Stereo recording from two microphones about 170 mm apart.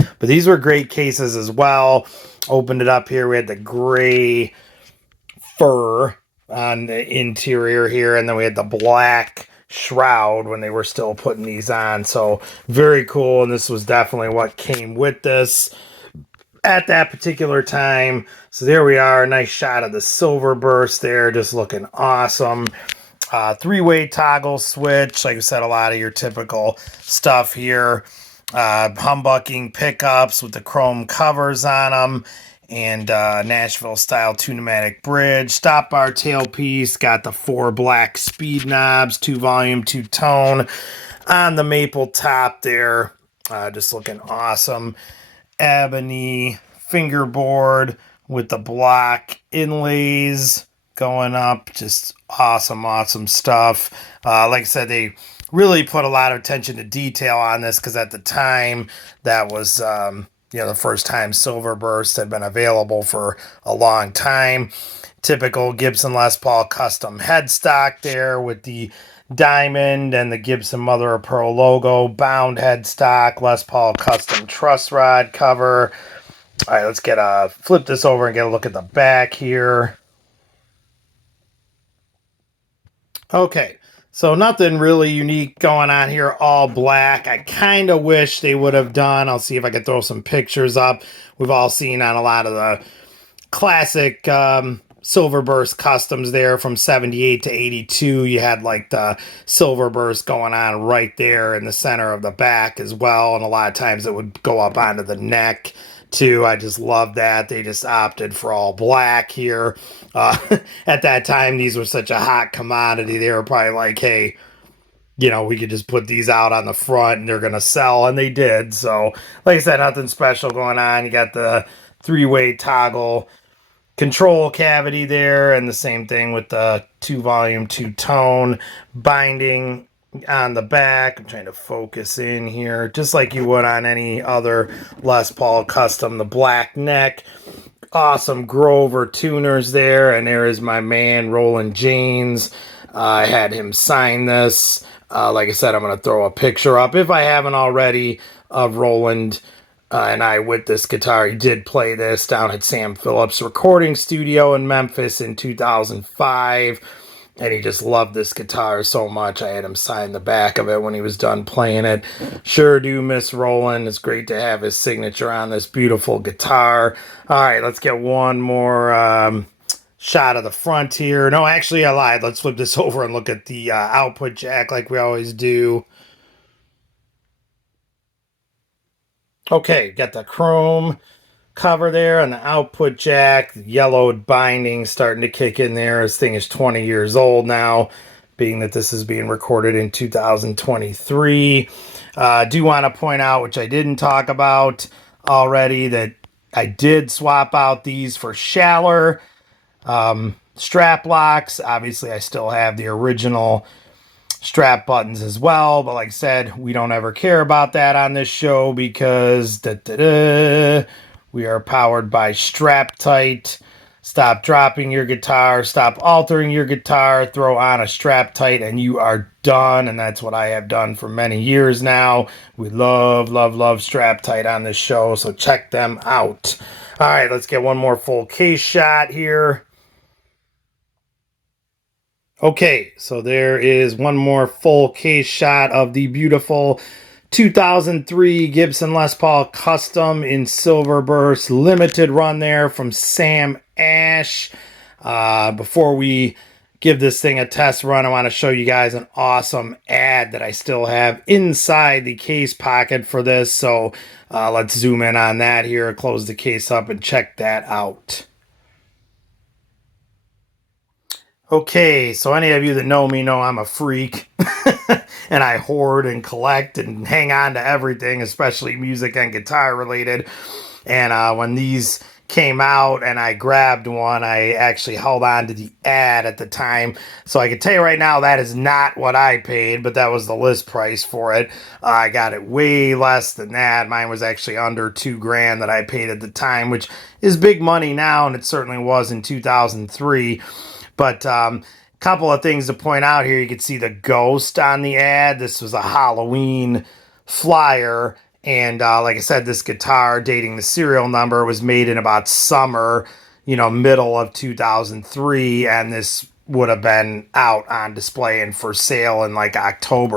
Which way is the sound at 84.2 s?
25° left (ahead or behind).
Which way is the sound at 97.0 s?
55° left (ahead or behind).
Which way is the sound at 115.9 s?
25° left (ahead or behind).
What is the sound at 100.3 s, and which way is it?
Speech, 30° left (ahead or behind).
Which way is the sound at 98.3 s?
25° left (ahead or behind).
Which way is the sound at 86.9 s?
25° left (ahead or behind).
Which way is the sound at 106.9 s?
25° left (ahead or behind).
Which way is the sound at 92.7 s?
55° left (ahead or behind).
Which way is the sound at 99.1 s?
55° left (ahead or behind).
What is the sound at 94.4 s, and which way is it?
Speech, 55° left (ahead or behind).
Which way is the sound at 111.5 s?
50° left (ahead or behind).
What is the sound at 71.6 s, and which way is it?
Speech, centre (ahead or behind).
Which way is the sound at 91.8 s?
25° left (ahead or behind).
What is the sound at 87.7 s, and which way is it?
Speech, 50° left (ahead or behind).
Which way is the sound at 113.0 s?
25° left (ahead or behind).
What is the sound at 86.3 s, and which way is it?
Speech, 50° left (ahead or behind).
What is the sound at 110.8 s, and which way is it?
Speech, 50° left (ahead or behind).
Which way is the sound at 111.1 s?
25° left (ahead or behind).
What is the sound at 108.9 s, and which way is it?
Speech, 25° left (ahead or behind).